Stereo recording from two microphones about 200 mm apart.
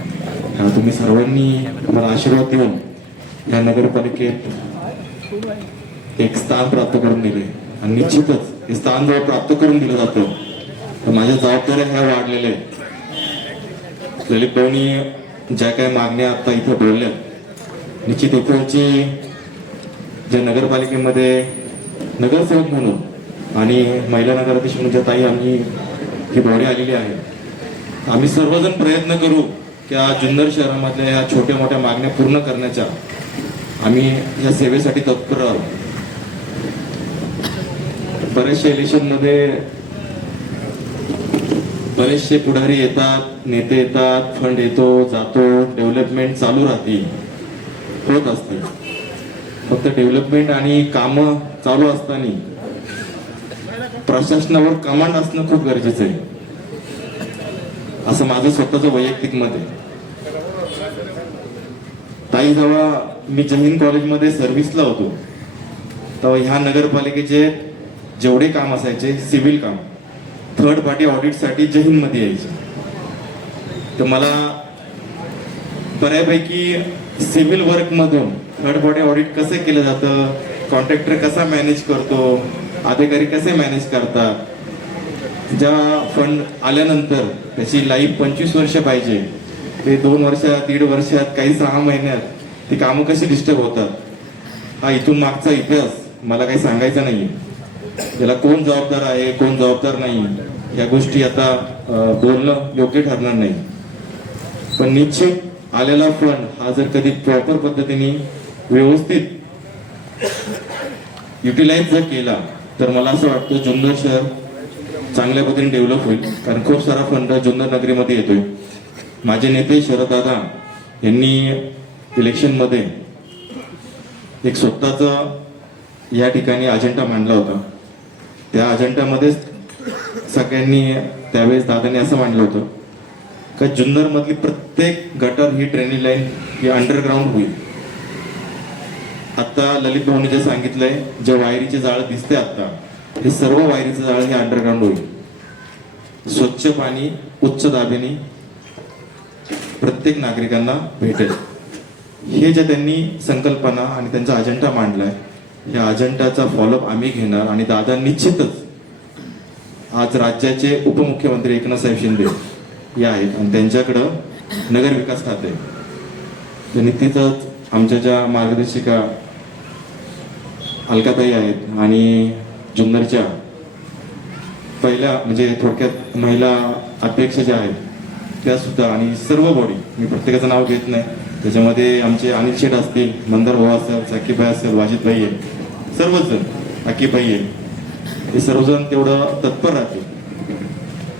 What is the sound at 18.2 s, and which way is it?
A man's voice, 55° right (ahead or behind).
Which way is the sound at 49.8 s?
55° right (ahead or behind).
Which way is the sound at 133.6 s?
55° right (ahead or behind).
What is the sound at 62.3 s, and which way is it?
A man's voice, 55° right (ahead or behind).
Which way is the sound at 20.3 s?
55° right (ahead or behind).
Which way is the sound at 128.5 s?
55° right (ahead or behind).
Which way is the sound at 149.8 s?
55° right (ahead or behind).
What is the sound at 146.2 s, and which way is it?
A man's voice, 55° right (ahead or behind).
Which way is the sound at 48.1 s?
55° right (ahead or behind).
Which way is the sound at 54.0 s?
55° right (ahead or behind).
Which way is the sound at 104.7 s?
55° right (ahead or behind).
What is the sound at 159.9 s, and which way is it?
A man's voice, 55° right (ahead or behind).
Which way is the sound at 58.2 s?
55° right (ahead or behind).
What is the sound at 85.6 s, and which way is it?
A man's voice, 55° right (ahead or behind).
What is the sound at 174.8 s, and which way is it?
A man's voice, 55° right (ahead or behind).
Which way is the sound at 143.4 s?
55° right (ahead or behind).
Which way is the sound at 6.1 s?
55° right (ahead or behind).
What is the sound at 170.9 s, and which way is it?
A man's voice, 55° right (ahead or behind).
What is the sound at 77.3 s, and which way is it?
A man's voice, 55° right (ahead or behind).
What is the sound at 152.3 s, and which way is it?
A man's voice, 55° right (ahead or behind).